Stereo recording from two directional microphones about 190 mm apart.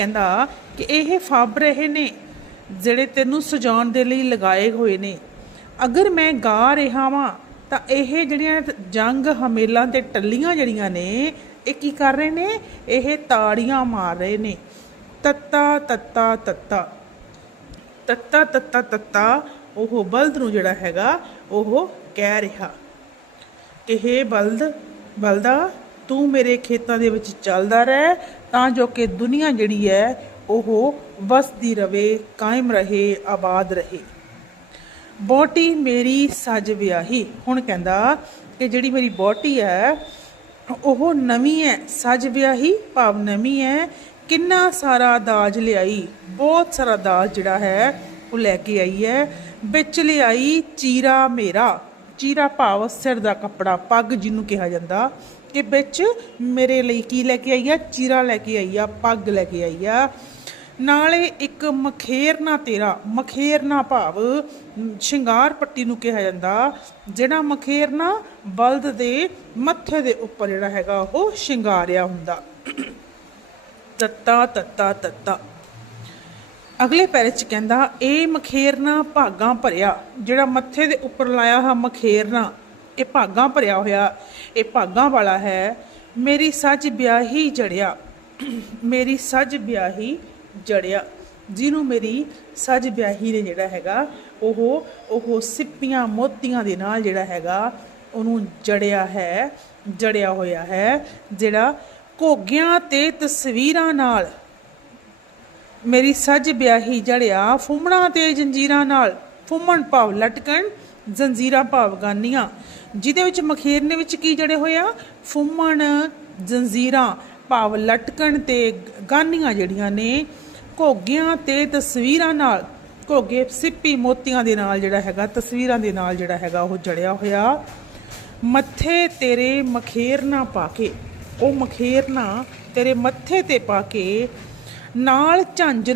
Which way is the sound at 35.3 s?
25° right (ahead or behind).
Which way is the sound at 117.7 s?
20° right (ahead or behind).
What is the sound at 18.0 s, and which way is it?
A woman's voice, 35° right (ahead or behind).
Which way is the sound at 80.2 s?
10° right (ahead or behind).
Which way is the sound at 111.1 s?
30° right (ahead or behind).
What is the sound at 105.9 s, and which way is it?
A woman's voice, 25° right (ahead or behind).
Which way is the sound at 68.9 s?
30° right (ahead or behind).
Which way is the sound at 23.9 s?
35° right (ahead or behind).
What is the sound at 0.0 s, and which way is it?
Speech, 25° right (ahead or behind).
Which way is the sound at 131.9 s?
40° right (ahead or behind).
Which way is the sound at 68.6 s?
10° right (ahead or behind).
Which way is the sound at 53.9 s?
25° right (ahead or behind).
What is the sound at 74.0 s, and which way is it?
Speech, 30° right (ahead or behind).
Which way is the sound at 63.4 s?
10° right (ahead or behind).